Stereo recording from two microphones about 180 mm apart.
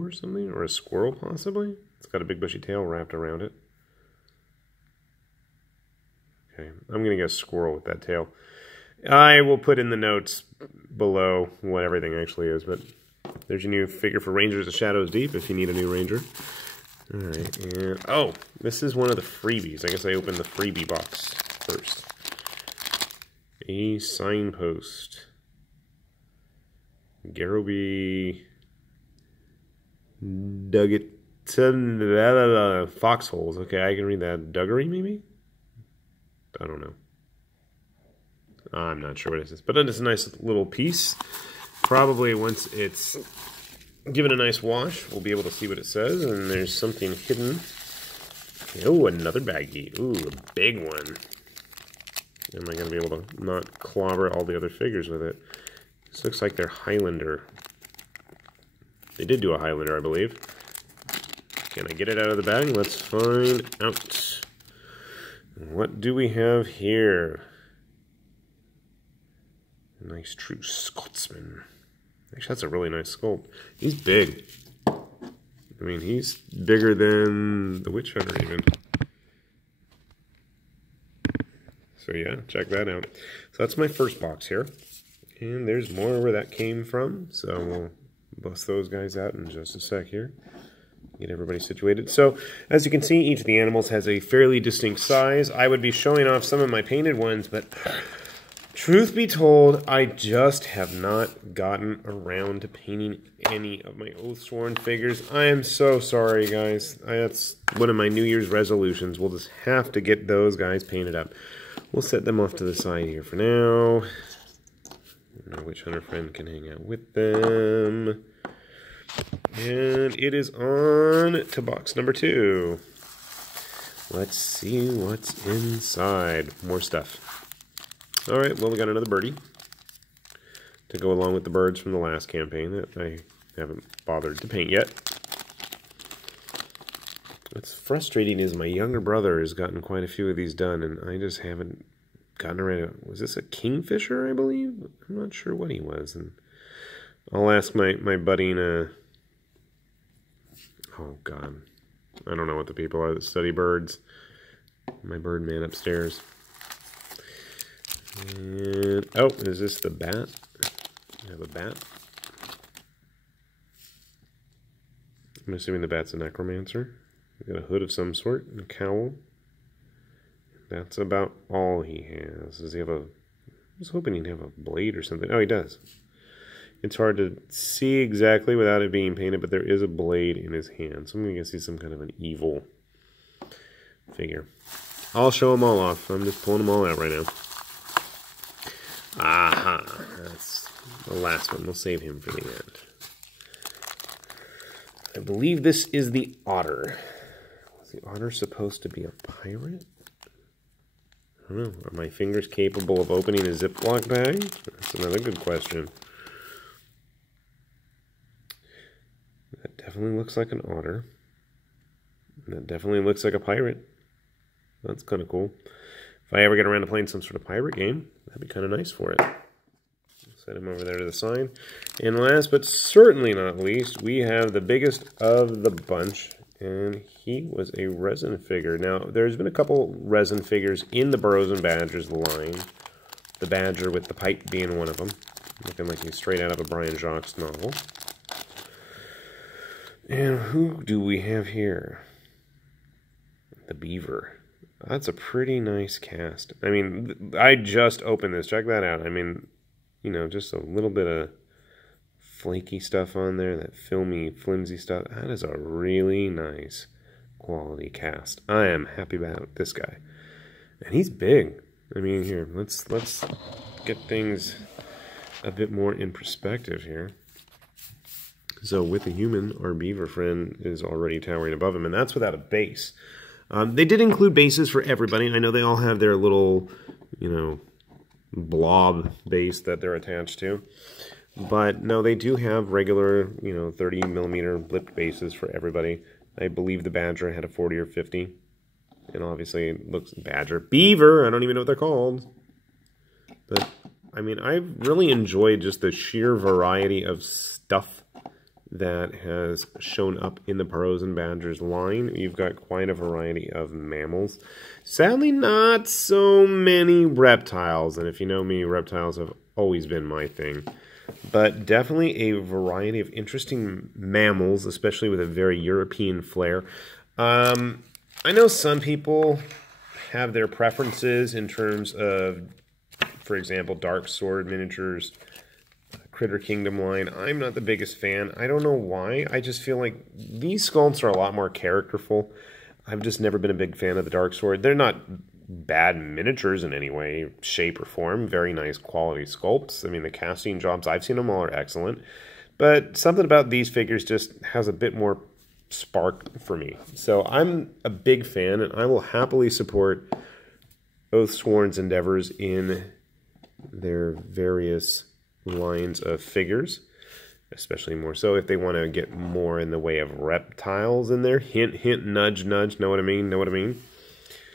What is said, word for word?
or something, or a squirrel possibly. It's got a big bushy tail wrapped around it. Okay, I'm gonna guess squirrel with that tail. I will put in the notes below what everything actually is, but there's your new figure for Rangers of Shadows Deep if you need a new Ranger. All right, and oh, this is one of the freebies. I guess I opened the freebie box first. A Signpost. Garrowby Duggett Foxholes. Okay, I can read that. Duggery, maybe? I don't know. I'm not sure what it is. But it's a nice little piece. Probably once it's given a nice wash, we'll be able to see what it says. And there's something hidden. Oh, another baggie. Ooh, a big one. Am I going to be able to not clobber all the other figures with it? This looks like they're Highlander. They did do a Highlander, I believe. Can I get it out of the bag? Let's find out. What do we have here? A nice true Scotsman. Actually, that's a really nice sculpt. He's big. I mean, he's bigger than the Witch Hunter even. So yeah, check that out. So that's my first box here. And there's more where that came from. So we'll bust those guys out in just a sec here. Get everybody situated. So as you can see, each of the animals has a fairly distinct size. I would be showing off some of my painted ones, but truth be told, I just have not gotten around to painting any of my Oathsworn figures. I am so sorry, guys. That's one of my New Year's resolutions. We'll just have to get those guys painted up. We'll set them off to the side here for now. Our Witch Hunter friend can hang out with them. And it is on to box number two. Let's see what's inside. More stuff. Alright, well, we got another birdie to go along with the birds from the last campaign that I haven't bothered to paint yet. What's frustrating is my younger brother has gotten quite a few of these done, and I just haven't gotten around. Was this a kingfisher, I believe? I'm not sure what he was. And I'll ask my, my buddy in a... Oh, God. I don't know what the people are that study birds. My bird man upstairs. And, oh, is this the bat? I have a bat. I'm assuming the bat's a necromancer. He's got a hood of some sort and a cowl. That's about all he has. Does he have a... I was hoping he'd have a blade or something. Oh, he does. It's hard to see exactly without it being painted, but there is a blade in his hand. So I'm going to see some kind of an evil figure. I'll show them all off. I'm just pulling them all out right now. Aha! That's the last one. We'll save him for the end. I believe this is the otter. Was the otter supposed to be a pirate? I don't know. Are my fingers capable of opening a Ziploc bag? That's another good question. That definitely looks like an otter. That definitely looks like a pirate. That's kind of cool. If I ever get around to playing some sort of pirate game, that'd be kind of nice for it. Set him over there to the side. And last but certainly not least, we have the biggest of the bunch. And he was a resin figure. Now, there's been a couple resin figures in the Burrows and Badgers line. The Badger with the pipe being one of them. Looking like he's straight out of a Brian Jacques novel. And who do we have here? The Beaver. That's a pretty nice cast. I mean, I just opened this. Check that out. I mean, you know, just a little bit of flaky stuff on there, that filmy, flimsy stuff. That is a really nice quality cast. I am happy about this guy. And he's big. I mean, here, let's let's get things a bit more in perspective here. So with the human, our beaver friend is already towering above him, and that's without a base. Um, they did include bases for everybody. I know they all have their little, you know, blob base that they're attached to. But no, they do have regular, you know, thirty millimeter lipped bases for everybody. I believe the Badger had a forty or fifty. And obviously it looks Badger. Beaver! I don't even know what they're called. But, I mean, I've really enjoyed just the sheer variety of stuff that has shown up in the Burrows and Badgers line. You've got quite a variety of mammals. Sadly, not so many reptiles. And if you know me, reptiles have always been my thing. But definitely a variety of interesting mammals, especially with a very European flair. Um, I know some people have their preferences in terms of, for example, Dark Sword Miniatures, Critter Kingdom line. I'm not the biggest fan. I don't know why. I just feel like these sculpts are a lot more characterful. I've just never been a big fan of the Dark Sword. They're not bad miniatures in any way, shape, or form. Very nice quality sculpts. I mean, the casting jobs, I've seen them all, are excellent. But something about these figures just has a bit more spark for me. So I'm a big fan, and I will happily support Oathsworn's endeavors in their various lines of figures, especially more so if they want to get more in the way of reptiles in there. Hint, hint, nudge, nudge. Know what I mean? Know what I mean?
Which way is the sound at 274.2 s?
25° left (ahead or behind).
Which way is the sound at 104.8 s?
5° right (ahead or behind).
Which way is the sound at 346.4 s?
15° left (ahead or behind).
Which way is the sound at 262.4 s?
5° right (ahead or behind).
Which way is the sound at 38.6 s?
5° left (ahead or behind).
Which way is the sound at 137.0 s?
5° left (ahead or behind).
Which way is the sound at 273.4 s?
15° right (ahead or behind).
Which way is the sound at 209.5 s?
5° left (ahead or behind).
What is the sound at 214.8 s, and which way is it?
Speech, 5° left (ahead or behind).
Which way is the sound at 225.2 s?
30° left (ahead or behind).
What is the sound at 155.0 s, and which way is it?
Crumpling, centre (ahead or behind).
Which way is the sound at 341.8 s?
Centre (ahead or behind).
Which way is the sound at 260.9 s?
15° left (ahead or behind).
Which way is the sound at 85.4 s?
5° right (ahead or behind).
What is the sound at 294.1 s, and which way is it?
Speech, 10° right (ahead or behind).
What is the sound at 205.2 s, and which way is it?
Speech, 10° left (ahead or behind).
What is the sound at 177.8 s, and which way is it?
Speech, 5° left (ahead or behind).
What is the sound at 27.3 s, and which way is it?
A man's voice, centre (ahead or behind).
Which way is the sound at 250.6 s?
5° left (ahead or behind).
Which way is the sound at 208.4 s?
5° left (ahead or behind).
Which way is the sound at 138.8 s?
15° left (ahead or behind).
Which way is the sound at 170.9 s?
5° left (ahead or behind).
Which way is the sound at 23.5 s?
Centre (ahead or behind).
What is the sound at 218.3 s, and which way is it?
Speech, 25° left (ahead or behind).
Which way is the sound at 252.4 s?
Centre (ahead or behind).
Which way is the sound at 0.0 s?
5° left (ahead or behind).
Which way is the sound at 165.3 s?
5° left (ahead or behind).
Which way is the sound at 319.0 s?
Centre (ahead or behind).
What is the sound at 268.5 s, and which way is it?
Speech, centre (ahead or behind).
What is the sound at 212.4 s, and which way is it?
Speech, 5° left (ahead or behind).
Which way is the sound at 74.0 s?
30° left (ahead or behind).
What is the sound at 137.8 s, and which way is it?
Speech, 30° left (ahead or behind).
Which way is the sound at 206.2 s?
10° left (ahead or behind).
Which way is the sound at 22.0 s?
10° left (ahead or behind).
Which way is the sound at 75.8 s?
5° left (ahead or behind).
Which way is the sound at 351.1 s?
5° left (ahead or behind).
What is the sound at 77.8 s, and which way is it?
Speech, centre (ahead or behind).